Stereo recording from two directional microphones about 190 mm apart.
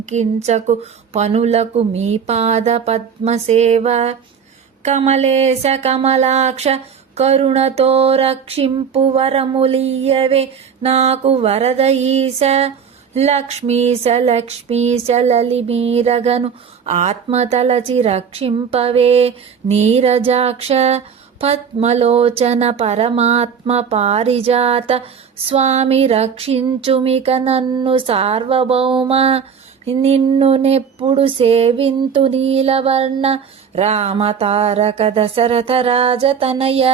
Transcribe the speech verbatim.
కించకు పనులకు మీ పాద పద్మసేవ. కమలేశ కమలాక్ష కరుణతో రక్షింపు వరములియ్యవే నాకు వరద ఈశ. లక్ష్మీశ లక్ష్మీశ లలిమీరగను ఆత్మతలచి రక్షింపవే నీరజాక్ష. పద్మలోచన పరమాత్మ పారిజాత స్వామి రక్షించుమిక నన్ను సార్వభౌమ. నిన్ను నెప్పుడు సేవింతు నీలవర్ణ రామతారక దశరథ రాజతనయ.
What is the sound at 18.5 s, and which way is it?
Speech, 30° right (ahead or behind).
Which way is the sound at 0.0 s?
35° right (ahead or behind).